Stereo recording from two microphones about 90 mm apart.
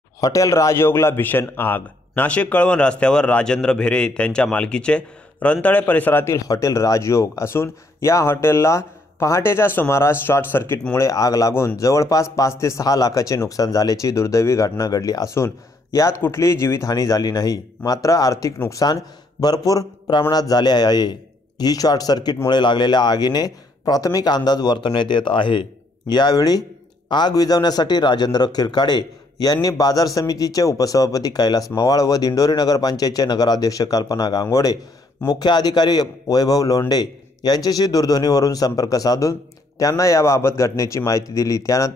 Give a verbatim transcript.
Hotel राजयोगला भीषण आग। नाशिक कळवण रस्त्यावर राजेंद्र भेरे त्यांच्या मालकीचे रंतळे परिसरातील हॉटेल राजयोग असून या हॉटेलला पहाटेच्या सुमारास शॉर्ट सर्किटमुळे आग लागून जवळपास पाच ते सहा लाखाचे नुकसान झाल्याची दुर्दैवी घटना घडली असून यात कुठलीही जीवितहानी झाली नाही, मात्र आर्थिक नुकसान भरपूर प्रमाणात झाले आहे। ही शॉर्ट सर्किटमुळे लागलेल्या आगीने प्राथमिक अंदाज वर्तवण्यात येत आहे। यावेळी आग विझवण्यासाठी राजेंद्र खिरकाडे यांनी बाजार समितीचे उपसभापती कैलास मवाळ व दिंडोरी नगरपंचायतचे नगराध्यक्ष कल्पना गांगोडे, मुख्य अधिकारी वैभव लोंढे यांच्याशी दूरध्वनीवरून संपर्क साधून त्यांना याबाबत घटनेची माहिती दिली। त्यानंतर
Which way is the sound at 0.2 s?
35° left (ahead or behind).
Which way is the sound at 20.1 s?
55° left (ahead or behind).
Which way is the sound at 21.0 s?
50° left (ahead or behind).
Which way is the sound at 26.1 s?
50° left (ahead or behind).